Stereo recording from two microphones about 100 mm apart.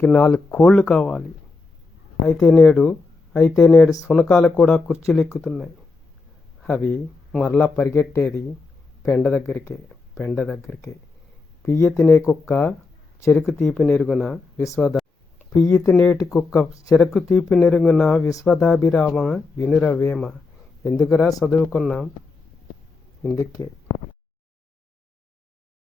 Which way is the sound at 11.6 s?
25° left (ahead or behind).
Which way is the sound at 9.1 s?
15° left (ahead or behind).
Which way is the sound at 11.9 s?
15° left (ahead or behind).